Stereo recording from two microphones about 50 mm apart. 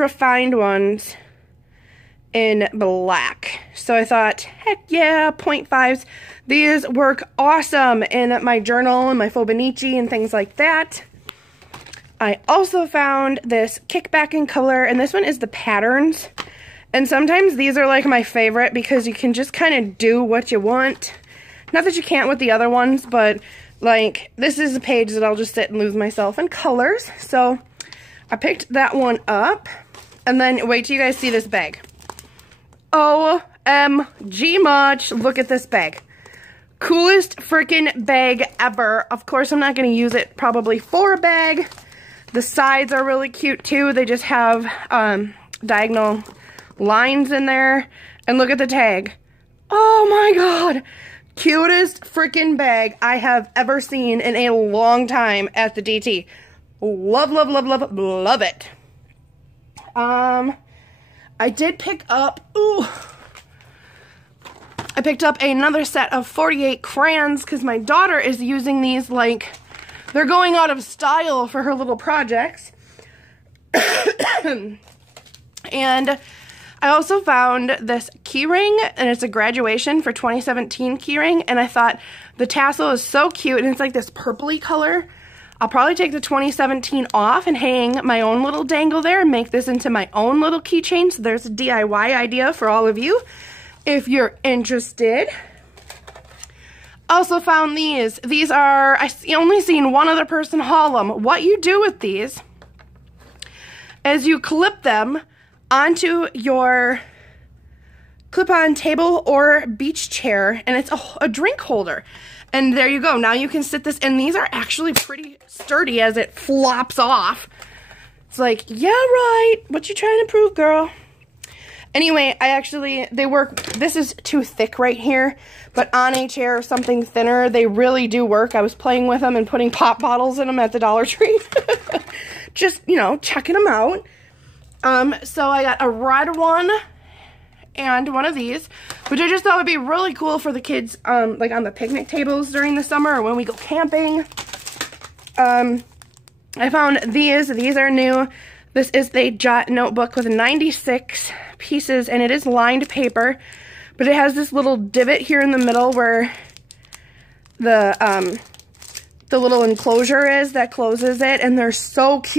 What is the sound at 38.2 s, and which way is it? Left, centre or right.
Speech, right.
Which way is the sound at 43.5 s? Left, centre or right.
Right.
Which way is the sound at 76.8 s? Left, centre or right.
Centre.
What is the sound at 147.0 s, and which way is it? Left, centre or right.
Speech, right.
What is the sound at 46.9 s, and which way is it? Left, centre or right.
A woman's voice, right.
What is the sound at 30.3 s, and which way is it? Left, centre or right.
A woman's voice, right.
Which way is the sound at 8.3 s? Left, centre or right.
Right.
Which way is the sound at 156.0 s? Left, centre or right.
Right.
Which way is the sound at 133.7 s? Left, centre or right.
Right.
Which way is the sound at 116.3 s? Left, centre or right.
Right.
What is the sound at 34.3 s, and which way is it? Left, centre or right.
Speech, right.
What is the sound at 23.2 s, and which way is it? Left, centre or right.
Speech, centre.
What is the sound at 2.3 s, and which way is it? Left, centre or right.
Speech, centre.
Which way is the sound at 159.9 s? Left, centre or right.
Right.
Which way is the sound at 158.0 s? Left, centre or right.
Right.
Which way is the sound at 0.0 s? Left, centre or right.
Centre.